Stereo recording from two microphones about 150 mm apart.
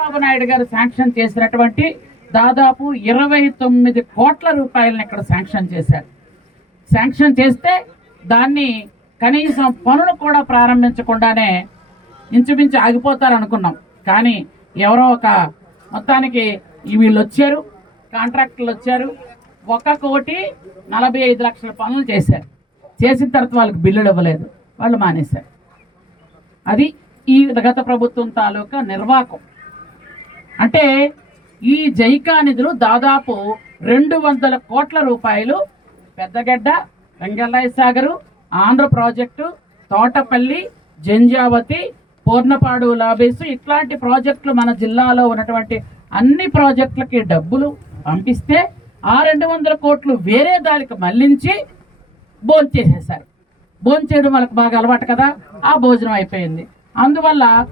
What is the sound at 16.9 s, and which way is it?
Speech, 30° left (ahead or behind).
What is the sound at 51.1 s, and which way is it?
Speech, 45° left (ahead or behind).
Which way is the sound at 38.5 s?
35° left (ahead or behind).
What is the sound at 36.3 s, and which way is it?
Speech, 35° left (ahead or behind).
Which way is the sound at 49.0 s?
40° left (ahead or behind).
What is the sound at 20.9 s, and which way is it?
Speech, 35° left (ahead or behind).